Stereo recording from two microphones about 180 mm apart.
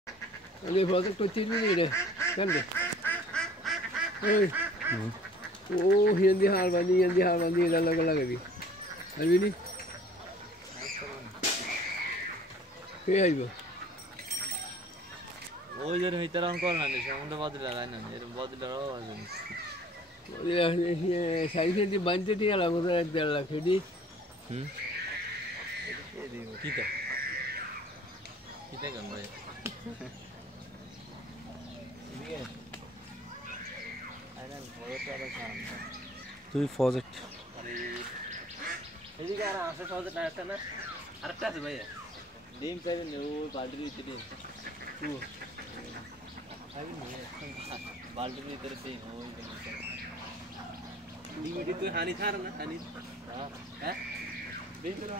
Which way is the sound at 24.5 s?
35° right (ahead or behind).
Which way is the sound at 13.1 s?
40° left (ahead or behind).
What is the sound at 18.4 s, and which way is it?
Speech, 25° right (ahead or behind).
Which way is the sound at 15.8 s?
35° right (ahead or behind).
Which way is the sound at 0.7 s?
30° left (ahead or behind).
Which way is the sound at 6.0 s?
55° left (ahead or behind).